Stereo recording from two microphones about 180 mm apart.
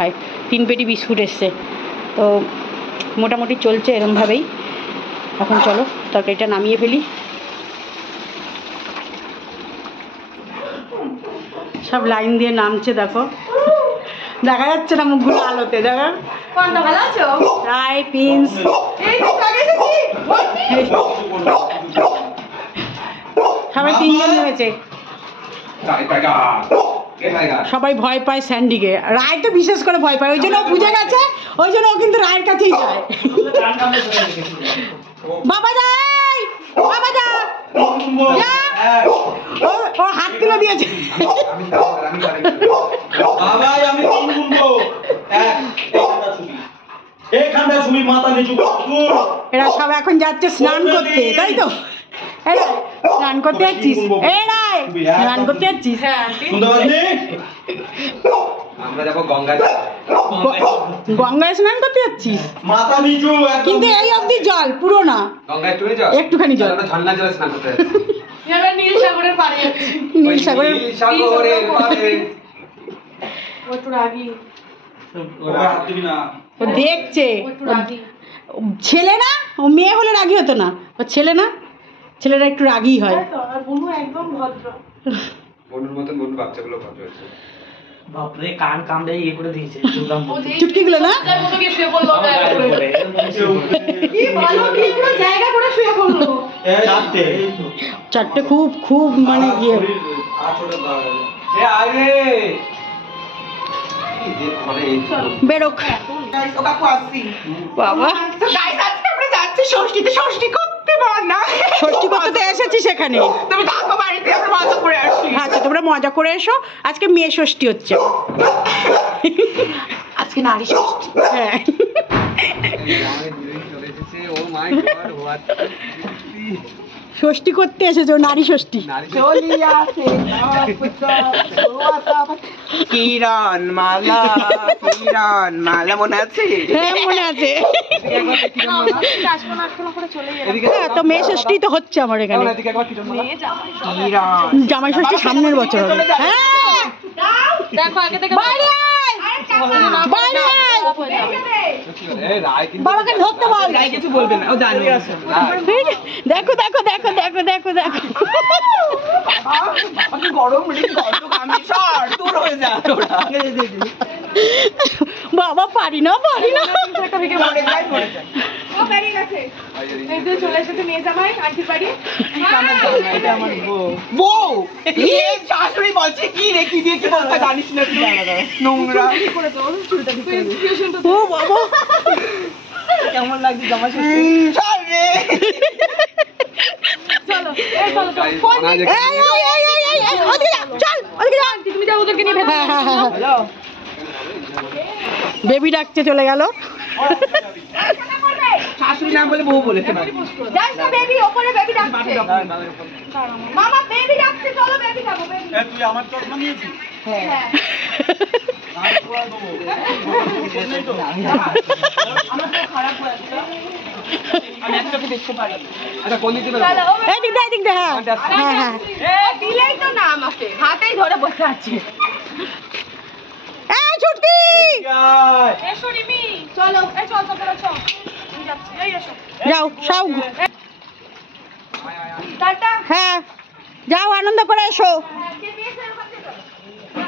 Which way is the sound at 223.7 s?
20° right (ahead or behind).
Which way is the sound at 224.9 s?
45° left (ahead or behind).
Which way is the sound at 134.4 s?
15° left (ahead or behind).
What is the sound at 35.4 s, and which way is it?
Speech, 25° right (ahead or behind).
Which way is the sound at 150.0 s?
20° right (ahead or behind).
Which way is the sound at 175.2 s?
10° left (ahead or behind).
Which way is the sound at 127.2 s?
30° left (ahead or behind).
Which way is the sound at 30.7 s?
25° right (ahead or behind).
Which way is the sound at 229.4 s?
10° right (ahead or behind).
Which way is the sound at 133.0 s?
5° right (ahead or behind).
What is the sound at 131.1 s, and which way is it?
A woman's voice, 35° left (ahead or behind).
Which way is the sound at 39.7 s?
15° right (ahead or behind).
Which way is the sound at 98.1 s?
30° right (ahead or behind).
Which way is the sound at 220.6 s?
10° left (ahead or behind).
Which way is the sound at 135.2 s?
10° right (ahead or behind).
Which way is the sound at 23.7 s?
10° right (ahead or behind).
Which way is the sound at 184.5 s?
5° left (ahead or behind).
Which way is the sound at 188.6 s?
20° right (ahead or behind).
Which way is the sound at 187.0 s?
Centre (ahead or behind).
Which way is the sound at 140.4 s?
5° right (ahead or behind).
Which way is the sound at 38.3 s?
10° right (ahead or behind).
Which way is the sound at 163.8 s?
25° right (ahead or behind).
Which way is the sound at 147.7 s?
25° right (ahead or behind).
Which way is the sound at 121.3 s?
5° right (ahead or behind).